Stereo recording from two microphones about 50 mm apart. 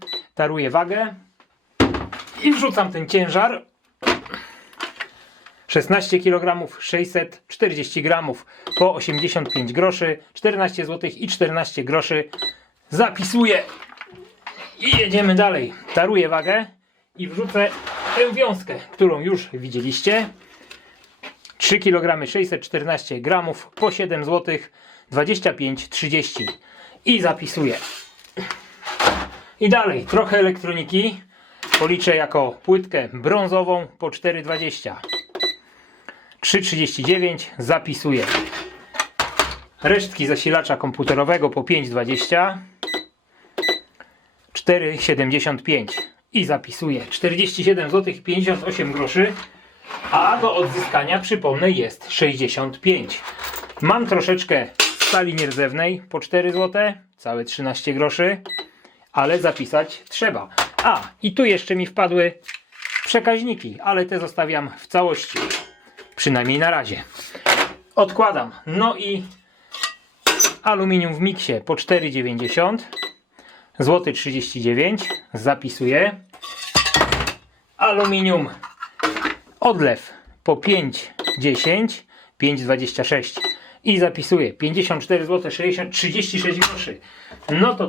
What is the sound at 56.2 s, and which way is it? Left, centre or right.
Speech, left.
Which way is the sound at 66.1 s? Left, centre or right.
Left.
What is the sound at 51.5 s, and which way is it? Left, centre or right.
Speech, left.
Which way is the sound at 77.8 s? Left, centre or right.
Left.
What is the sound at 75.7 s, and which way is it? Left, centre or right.
Speech, left.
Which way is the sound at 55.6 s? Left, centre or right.
Left.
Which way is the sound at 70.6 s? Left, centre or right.
Left.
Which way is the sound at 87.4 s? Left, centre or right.
Left.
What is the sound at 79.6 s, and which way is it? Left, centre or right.
Speech, left.